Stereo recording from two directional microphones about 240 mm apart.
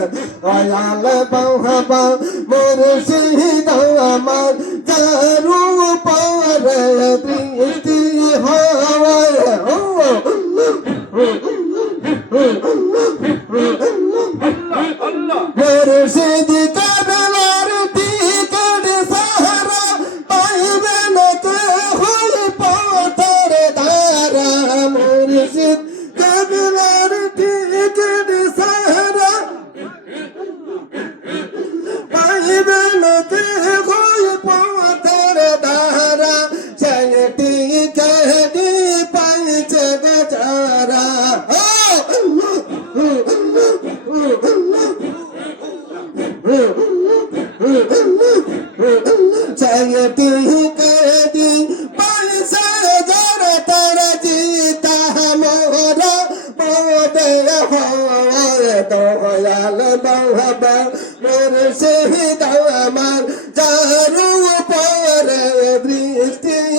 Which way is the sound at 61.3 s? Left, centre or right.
Right.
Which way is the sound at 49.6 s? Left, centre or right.
Right.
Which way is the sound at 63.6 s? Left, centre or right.
Right.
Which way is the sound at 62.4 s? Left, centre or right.
Right.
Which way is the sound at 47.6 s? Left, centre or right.
Right.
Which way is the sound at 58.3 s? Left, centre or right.
Right.